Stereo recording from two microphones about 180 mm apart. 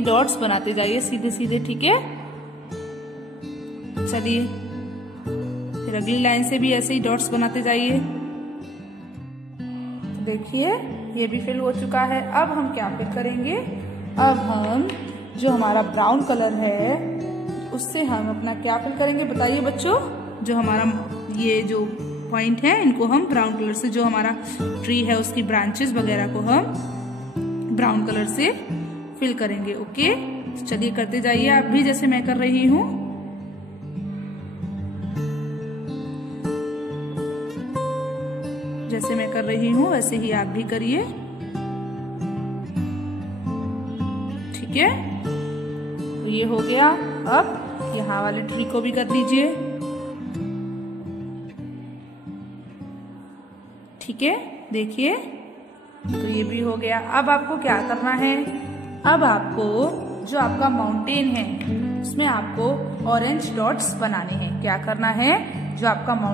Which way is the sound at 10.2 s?
20° left (ahead or behind).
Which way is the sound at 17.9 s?
25° left (ahead or behind).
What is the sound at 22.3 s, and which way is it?
A woman's voice, 50° left (ahead or behind).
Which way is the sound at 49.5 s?
Centre (ahead or behind).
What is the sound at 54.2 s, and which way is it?
A woman's voice, 40° left (ahead or behind).